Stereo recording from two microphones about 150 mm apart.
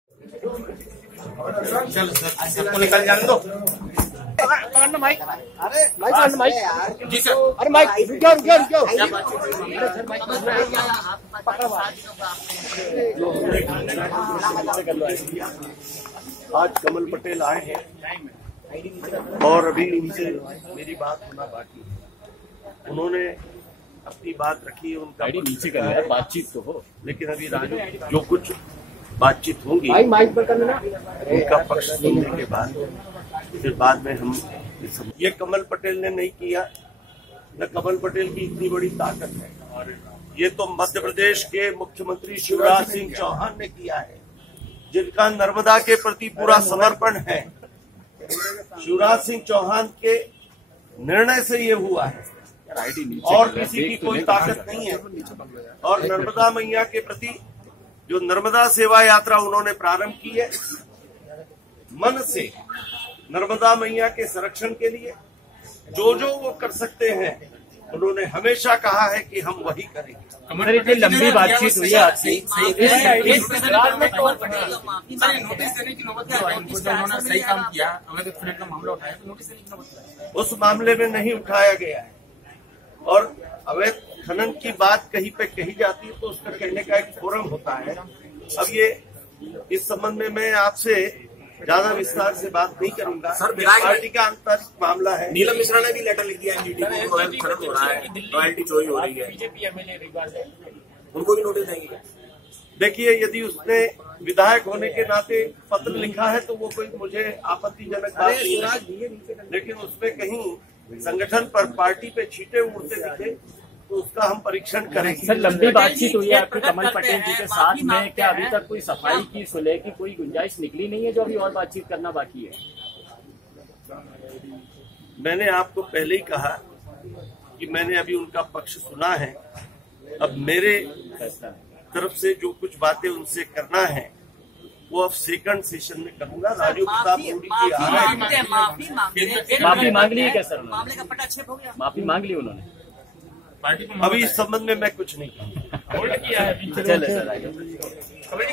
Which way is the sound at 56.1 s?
Centre (ahead or behind).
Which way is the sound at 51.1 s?
10° right (ahead or behind).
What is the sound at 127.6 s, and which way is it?
A man's voice, 10° left (ahead or behind).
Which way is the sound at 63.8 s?
5° left (ahead or behind).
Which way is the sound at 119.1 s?
15° left (ahead or behind).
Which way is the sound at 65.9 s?
Centre (ahead or behind).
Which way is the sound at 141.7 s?
10° left (ahead or behind).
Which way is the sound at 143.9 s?
5° right (ahead or behind).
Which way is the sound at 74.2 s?
30° right (ahead or behind).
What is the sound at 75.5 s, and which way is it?
Speech, 25° right (ahead or behind).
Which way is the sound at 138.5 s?
25° right (ahead or behind).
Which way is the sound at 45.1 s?
5° right (ahead or behind).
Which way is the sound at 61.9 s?
Centre (ahead or behind).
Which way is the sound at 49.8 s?
30° right (ahead or behind).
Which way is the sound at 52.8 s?
Centre (ahead or behind).